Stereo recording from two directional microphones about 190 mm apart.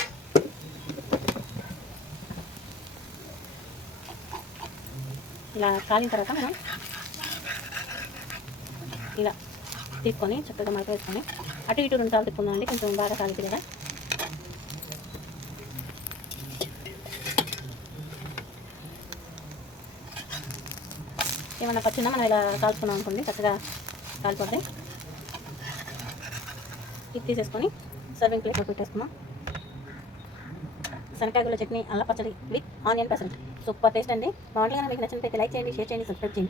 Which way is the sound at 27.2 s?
25° left (ahead or behind).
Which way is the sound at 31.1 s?
25° left (ahead or behind).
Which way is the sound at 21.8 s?
25° left (ahead or behind).